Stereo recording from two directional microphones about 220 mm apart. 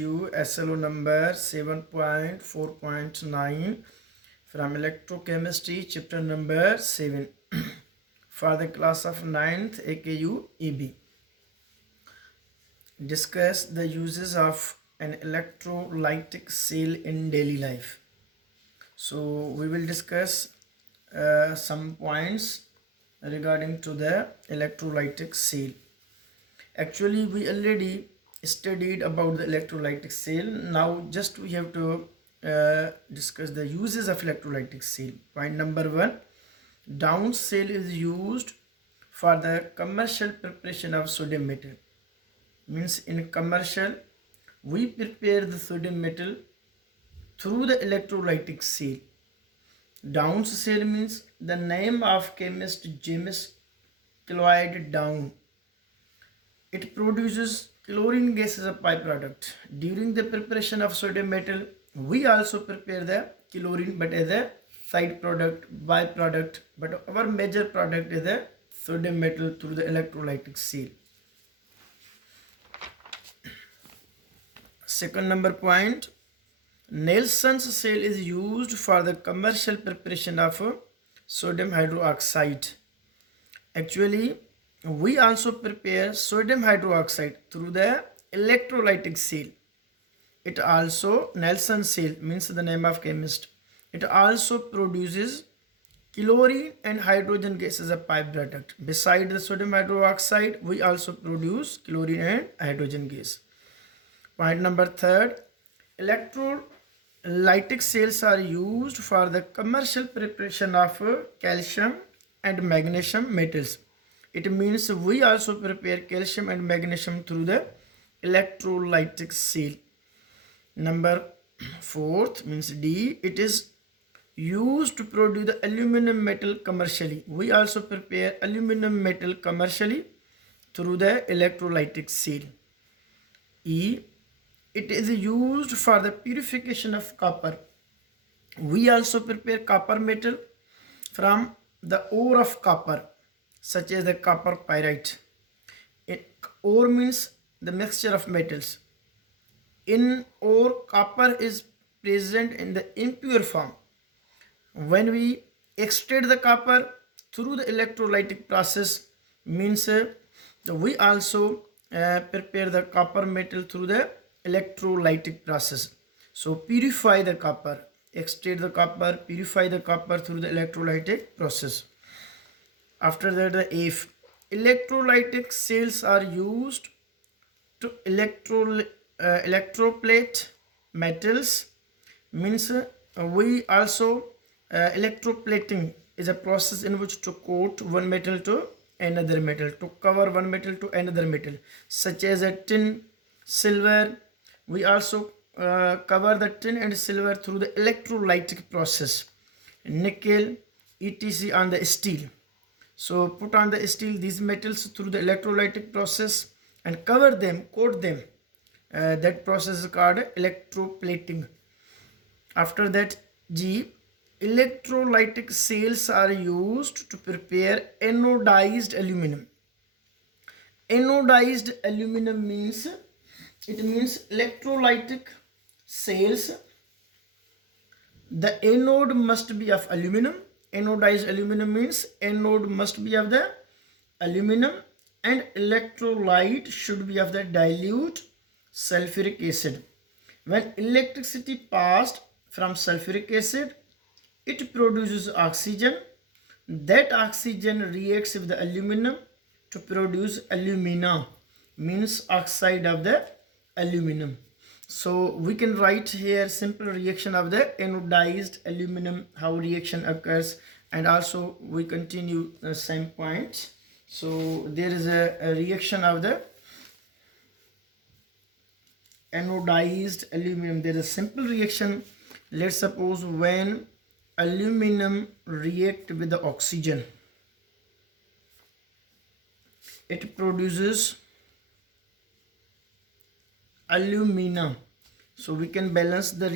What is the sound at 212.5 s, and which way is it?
Speech, 50° right (ahead or behind).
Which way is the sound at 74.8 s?
50° right (ahead or behind).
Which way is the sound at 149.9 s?
50° right (ahead or behind).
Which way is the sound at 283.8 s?
50° right (ahead or behind).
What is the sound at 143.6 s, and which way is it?
Speech, 50° right (ahead or behind).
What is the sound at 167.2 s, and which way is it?
Speech, 50° right (ahead or behind).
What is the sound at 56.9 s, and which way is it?
Speech, 50° right (ahead or behind).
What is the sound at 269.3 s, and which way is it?
Speech, 50° right (ahead or behind).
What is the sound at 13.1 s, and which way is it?
Speech, 50° right (ahead or behind).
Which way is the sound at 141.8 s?
50° right (ahead or behind).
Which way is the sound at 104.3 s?
50° right (ahead or behind).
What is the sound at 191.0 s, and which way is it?
Speech, 50° right (ahead or behind).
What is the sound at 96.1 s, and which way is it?
Speech, 50° right (ahead or behind).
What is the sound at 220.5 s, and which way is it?
Speech, 50° right (ahead or behind).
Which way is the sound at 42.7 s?
55° right (ahead or behind).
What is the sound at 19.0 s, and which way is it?
Speech, 50° right (ahead or behind).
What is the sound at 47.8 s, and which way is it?
Speech, 55° right (ahead or behind).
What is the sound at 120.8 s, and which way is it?
Speech, 50° right (ahead or behind).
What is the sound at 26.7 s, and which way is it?
Speech, 50° right (ahead or behind).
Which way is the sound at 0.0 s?
50° right (ahead or behind).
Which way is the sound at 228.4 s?
55° right (ahead or behind).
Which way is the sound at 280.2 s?
55° right (ahead or behind).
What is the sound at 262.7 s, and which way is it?
Speech, 50° right (ahead or behind).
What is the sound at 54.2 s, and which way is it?
Speech, 50° right (ahead or behind).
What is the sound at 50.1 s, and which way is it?
Speech, 55° right (ahead or behind).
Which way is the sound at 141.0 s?
50° right (ahead or behind).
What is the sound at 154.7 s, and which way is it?
Speech, 50° right (ahead or behind).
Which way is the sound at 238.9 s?
50° right (ahead or behind).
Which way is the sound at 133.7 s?
55° right (ahead or behind).